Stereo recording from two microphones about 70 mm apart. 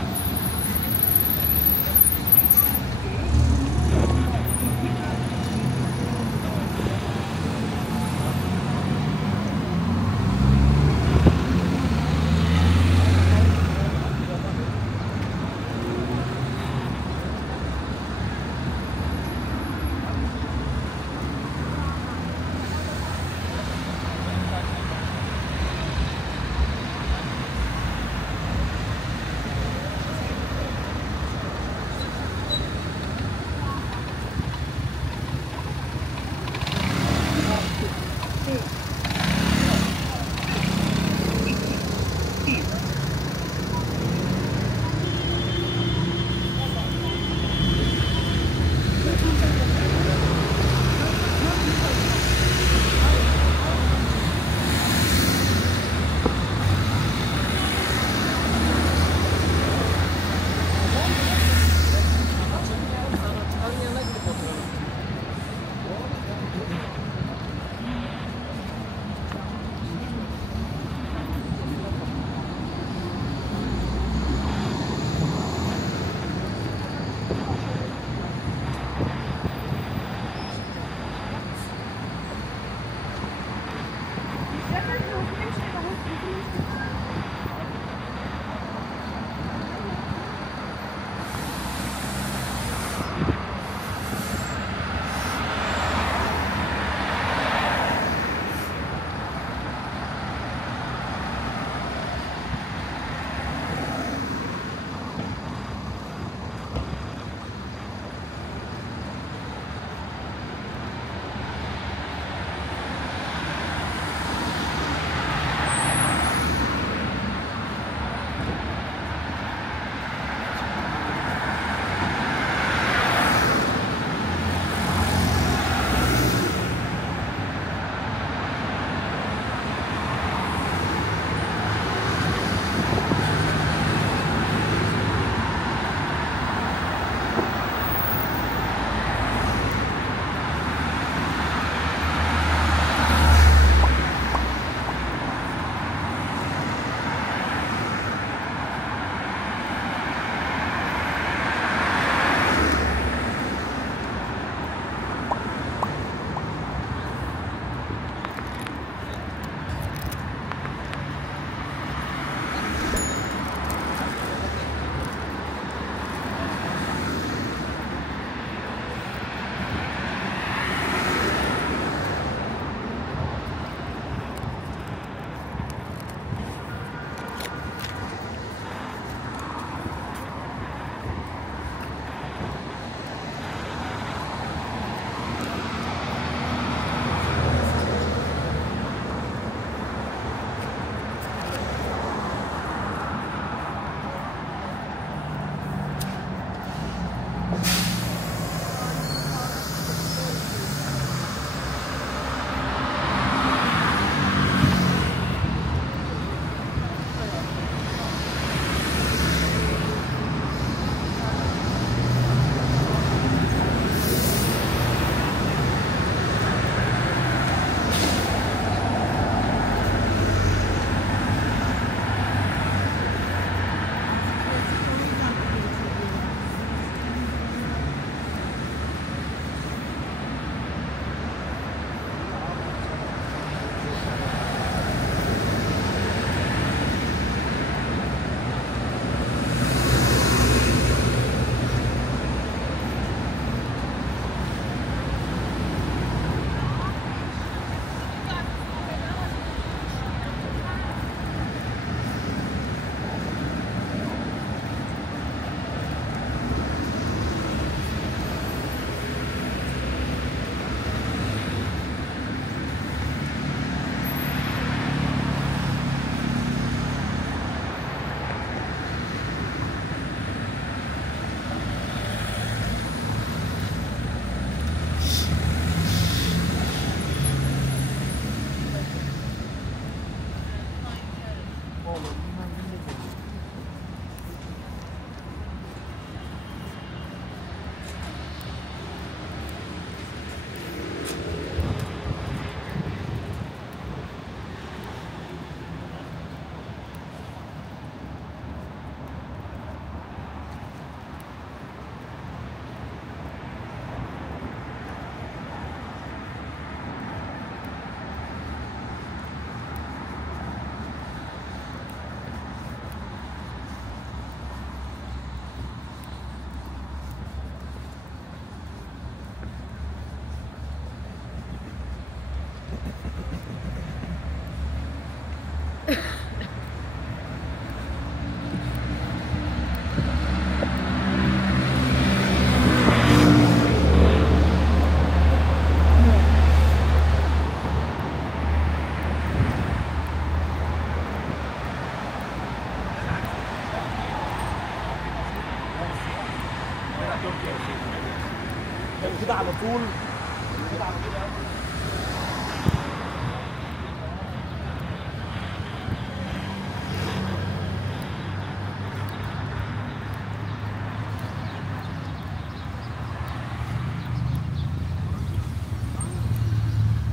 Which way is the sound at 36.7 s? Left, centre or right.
Centre.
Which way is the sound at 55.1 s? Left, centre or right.
Left.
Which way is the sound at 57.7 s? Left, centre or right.
Left.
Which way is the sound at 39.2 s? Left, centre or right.
Centre.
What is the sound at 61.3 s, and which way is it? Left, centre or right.
Vehicle, left.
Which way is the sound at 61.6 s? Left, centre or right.
Left.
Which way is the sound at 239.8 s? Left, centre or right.
Left.